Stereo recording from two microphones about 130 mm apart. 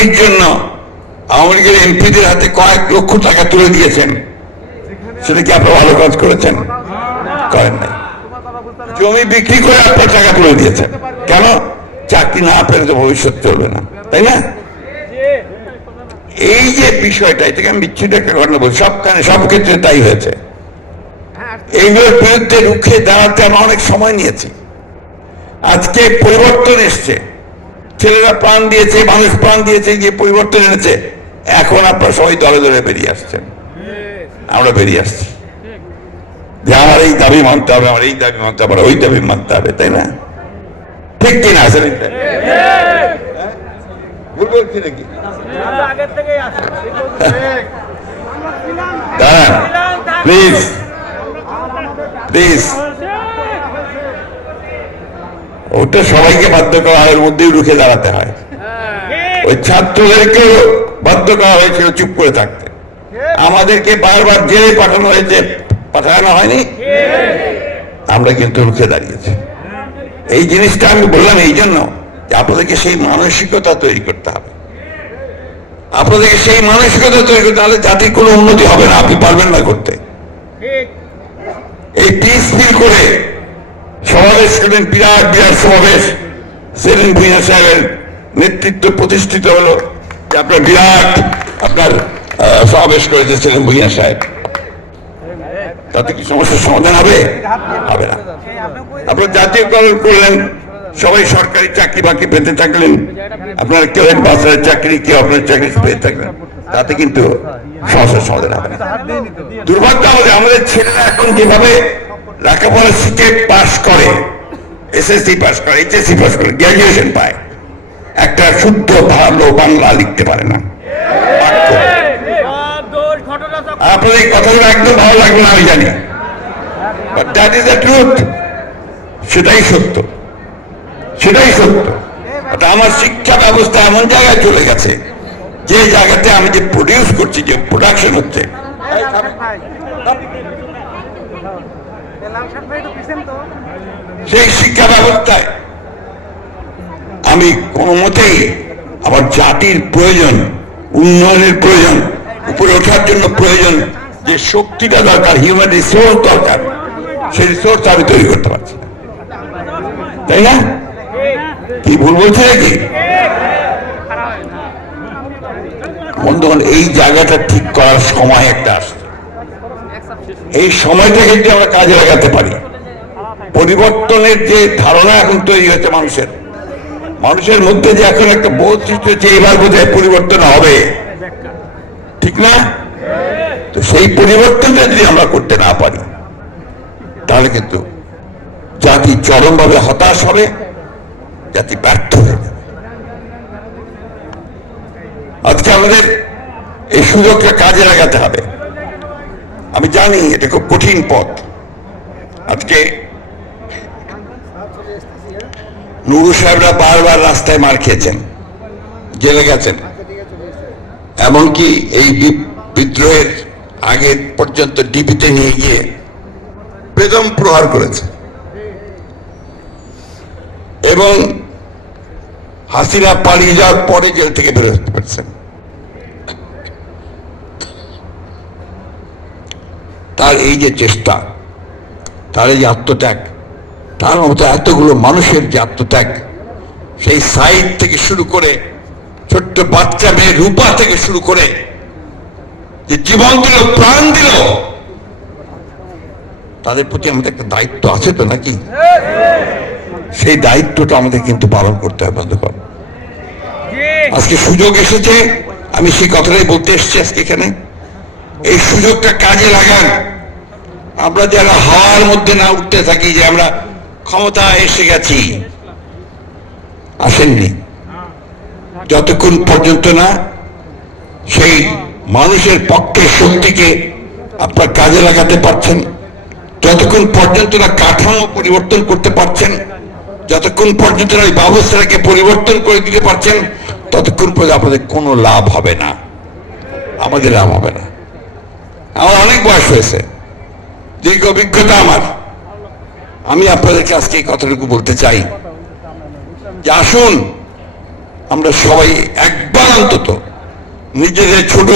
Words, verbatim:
জন্য আওয়ামী লীগের এমপিদের হাতে কয়েক লক্ষ টাকা তুলে দিয়েছেন, সেটা কি আপনারা ভালো কাজ করেছেন? করেন নাই। জমি বিক্রি করে আপনার টাকা তুলে দিয়েছেন, কেন? চাকরি না পেলে তো ভবিষ্যৎ চলবে না, তাই না? এই যে বিষয়টা, এটাকে আমি বিচ্ছিন্ন একটা ঘটনা বলছি, সবখানে সব ক্ষেত্রে তাই হয়েছে। এইগুলোর বিরুদ্ধে রুখে দাঁড়াতে আমরা অনেক সময় নিয়েছি। আজকে পরিবর্তন এসছে, ছেলেরা প্রাণ দিয়েছে, মানুষ প্রাণ দিয়েছে, যে পরিবর্তন এনেছে। এখন আপনারা সবাই দলে দলে বেরিয়ে আসছেন, আমরা বেরিয়ে আসছি যে আমার এই দাবি মানতে হবে, আমার এই দাবি মানতে হবে, ওই দাবি মানতে হবে, তাই না? ঠিক কিনা? আসলে ভুল বলছি নাকি? দাঁড়ান প্লিজ, প্লিজ। ওটা সবাইকে বাধ্য করা হয়, ওর মধ্যেই রুখে দাঁড়াতে হয়। ওই ছাত্রদেরকেও বাধ্য করা হয়েছিল চুপ করে থাকতে, আমাদেরকে বারবার জেলে পাঠানো হয়েছে, পাঠানো হয়নি, আমরা কিন্তু রুখে দাঁড়িয়েছি। এই জিনিসটা আমি বললাম এই জন্য যে আপনাদেরকে সেই মানসিকতা তৈরি করতে হবে, আপনাদেরকে সেই মানসিকতা তৈরি করতে, তাহলে জাতির কোনো উন্নতি হবে না, আপনি পারবেন না করতে। এই পিস ফিল করে সমাবেশ করলেন, বিরাট বিরাট সমাবেশ, সেলিম ভুঁইয়া সাহেবের নেতৃত্ব প্রতিষ্ঠিত হলো যে আপনার বিরাট আপনার সমাবেশ করেছে সেলিম ভুঁইয়া সাহেব। তাতে কি সমস্যার সমাধান হবে? হবে না। আপনার জাতীয়করণ করলেন, সবাই সরকারি চাকরি বাকরি পেতে থাকলেন, আপনার কেউ বাসার চাকরি, কেউ আপনার চাকরি পেয়ে থাকলেন, তাতে কিন্তু সমস্যার সমাধান হবে না। দুর্ভাগ্য আমাদের আমাদের ছেলেরা এখন যেভাবে লেখাপড়া শিখে পাস করে, এসএসসি পাস করে, এইচএসসি পাস করে, গ্র্যাজুয়েশন পায়, একটা শুদ্ধ ভালো বাংলা লিখতে পারে না। আপনাদের এই কথাগুলো একদম ভালো লাগবে না আমি জানি, but that is the truth. সেটাই সত্য, সেটাই সত্য। আমার শিক্ষা ব্যবস্থা এমন জায়গায় চলে গেছে, যে জায়গাতে আমি যে প্রডিউস করছি, যে প্রোডাকশন হচ্ছে, সেই শিক্ষা ব্যবস্থায় আমি কোনো মতেই আমার জাতির প্রয়োজন, উন্নয়নের প্রয়োজন, উপরে ওঠার জন্য প্রয়োজন যে শক্তিটা দরকার, হিউম্যান রিসোর্স দরকার, সেই রিসোর্স আমি তৈরি করতে পারছি না, তাই না? কি ভুল বলছে নাকি? বন্ধুগণ, এই জায়গাটা ঠিক করার সময় একটা আসছে। এই সময়টাকে যদি আমরা কাজে লাগাতে পারি, পরিবর্তনের যে ধারণা এখন তৈরি হচ্ছে মানুষের মানুষের মধ্যে যে এখন একটা বোধ সৃষ্টি হচ্ছে এবার বোধহয় পরিবর্তন হবে, ঠিক না? তো সেই পরিবর্তনটা যদি আমরা করতে না পারি তাহলে কিন্তু জাতি চরমভাবে হতাশ হবে, জাতি ব্যর্থ হয়ে যাবে। আজকে আমাদের এই সুযোগটা কাজে লাগাতে হবে। আমি জানি এটা খুব কঠিন পথ। আজকে নুরু সাহেবরা বারবার রাস্তায় মার খেয়েছেন, জেলে গেছেন, এমনকি এই বিদ্রোহের আগে পর্যন্ত ডিবিতে নিয়ে গিয়ে বেদম প্রহার করেছে এবং হাসিনা পালিয়ে যাওয়ার পরে জেল থেকে বের হতে পারছেন। তার এই যে চেষ্টা, তার এই যে আত্মত্যাগ, তার মতো এতগুলো মানুষের যে আত্মত্যাগ, সেই সাইড থেকে শুরু করে ছোট্ট বাচ্চা মেয়ে রূপা থেকে শুরু করে যে জীবন দিল, প্রাণ দিল, তাদের প্রতি আমাদের একটা দায়িত্ব আছে তো নাকি? সেই দায়িত্বটা আমাদের কিন্তু পালন করতে হবে বন্ধুগণ। আজকে সুযোগ এসেছে, আমি সেই কথাটাই বলতে এসেছি আজকে এখানে। এই সুযোগটা কাজে লাগান। আমরা যেন হাওয়ার মধ্যে না উঠতে থাকি যে আমরা ক্ষমতা এসে গেছি। আসেননি, যতক্ষণ পর্যন্ত না সেই মানুষের পক্ষে শক্তিকে আপনার কাজে লাগাতে পারছেন, যতক্ষণ পর্যন্ত না কাঠামো পরিবর্তন করতে পারছেন, যতক্ষণ পর্যন্ত না ওই ব্যবস্থাটাকে পরিবর্তন করে দিতে পারছেন, ততক্ষণ পর্যন্ত আপনাদের কোনো লাভ হবে না, আমাদের লাভ হবে না। আমার অনেক বয়স হয়েছে, দীর্ঘ অভিজ্ঞতা আমার। আমি আপনাদেরকে আজকে এই কথাটুকু বলতে চাই যে আসুন আমরা সবাই একবার অন্তত নিজেদের ছোট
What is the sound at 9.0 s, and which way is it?
Speech, 55° left (ahead or behind).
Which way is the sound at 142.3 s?
15° left (ahead or behind).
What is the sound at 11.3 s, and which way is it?
A man's voice, 65° left (ahead or behind).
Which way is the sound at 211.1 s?
40° left (ahead or behind).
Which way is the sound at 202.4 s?
60° left (ahead or behind).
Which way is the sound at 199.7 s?
55° left (ahead or behind).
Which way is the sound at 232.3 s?
45° left (ahead or behind).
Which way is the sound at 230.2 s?
45° left (ahead or behind).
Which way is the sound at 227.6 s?
45° left (ahead or behind).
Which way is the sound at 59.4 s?
55° left (ahead or behind).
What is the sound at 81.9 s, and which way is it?
A man's voice, 50° left (ahead or behind).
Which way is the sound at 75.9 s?
45° left (ahead or behind).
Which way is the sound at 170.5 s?
50° left (ahead or behind).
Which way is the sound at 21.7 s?
55° left (ahead or behind).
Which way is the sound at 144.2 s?
50° left (ahead or behind).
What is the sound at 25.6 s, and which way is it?
A man's voice, 60° left (ahead or behind).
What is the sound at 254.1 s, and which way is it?
A man's voice, 50° left (ahead or behind).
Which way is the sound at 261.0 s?
50° left (ahead or behind).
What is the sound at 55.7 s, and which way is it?
A man's voice, 60° left (ahead or behind).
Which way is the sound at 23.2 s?
65° left (ahead or behind).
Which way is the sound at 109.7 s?
75° left (ahead or behind).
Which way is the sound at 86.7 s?
55° left (ahead or behind).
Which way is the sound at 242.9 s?
45° left (ahead or behind).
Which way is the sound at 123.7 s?
85° left.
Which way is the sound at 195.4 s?
50° left (ahead or behind).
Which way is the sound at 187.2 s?
55° left (ahead or behind).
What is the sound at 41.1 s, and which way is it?
A man's voice, 55° left (ahead or behind).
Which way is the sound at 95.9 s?
50° left (ahead or behind).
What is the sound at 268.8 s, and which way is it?
A man's voice, 50° left (ahead or behind).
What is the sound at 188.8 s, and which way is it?
A man's voice, 55° left (ahead or behind).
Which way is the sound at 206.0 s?
55° left (ahead or behind).